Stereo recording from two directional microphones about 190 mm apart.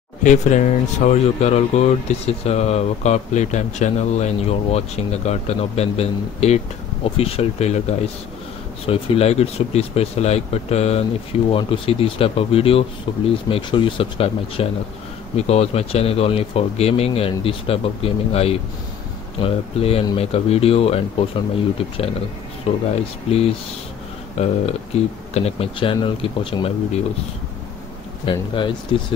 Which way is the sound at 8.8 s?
30° left (ahead or behind).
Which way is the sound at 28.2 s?
25° left (ahead or behind).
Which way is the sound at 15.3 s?
35° left (ahead or behind).